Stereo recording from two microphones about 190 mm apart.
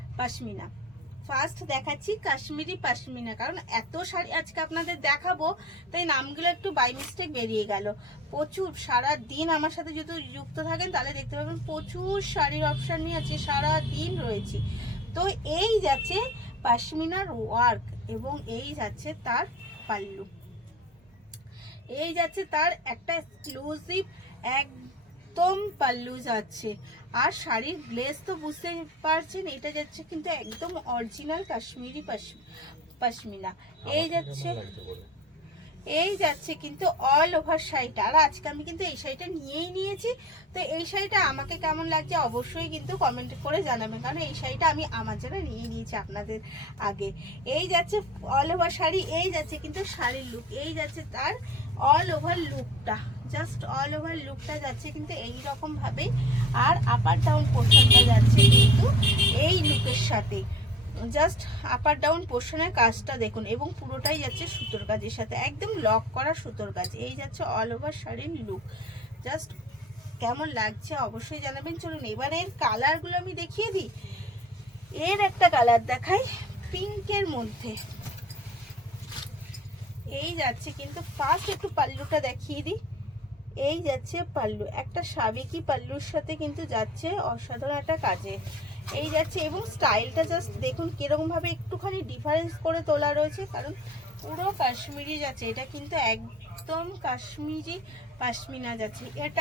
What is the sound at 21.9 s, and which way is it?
A woman's voice, 25° right (ahead or behind).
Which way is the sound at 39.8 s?
20° right (ahead or behind).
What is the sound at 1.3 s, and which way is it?
A woman's voice, 20° right (ahead or behind).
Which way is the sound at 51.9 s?
15° right (ahead or behind).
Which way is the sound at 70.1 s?
15° right (ahead or behind).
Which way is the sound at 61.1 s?
25° right (ahead or behind).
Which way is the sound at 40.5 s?
20° right (ahead or behind).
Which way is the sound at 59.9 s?
25° right (ahead or behind).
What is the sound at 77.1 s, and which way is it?
A child's voice, 15° right (ahead or behind).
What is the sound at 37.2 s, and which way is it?
A woman's voice, 25° right (ahead or behind).